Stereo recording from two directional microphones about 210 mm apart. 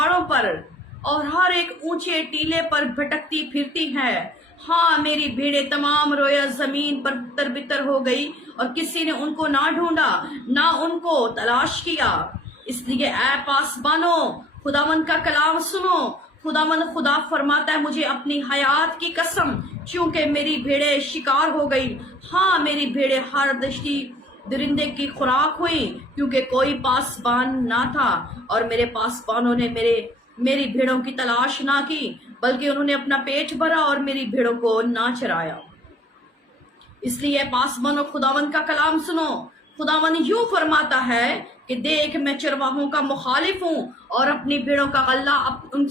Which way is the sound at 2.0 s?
10° left (ahead or behind).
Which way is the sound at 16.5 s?
5° left (ahead or behind).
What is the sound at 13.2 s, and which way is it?
A woman's voice, 5° left (ahead or behind).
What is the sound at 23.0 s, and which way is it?
A woman's voice, centre (ahead or behind).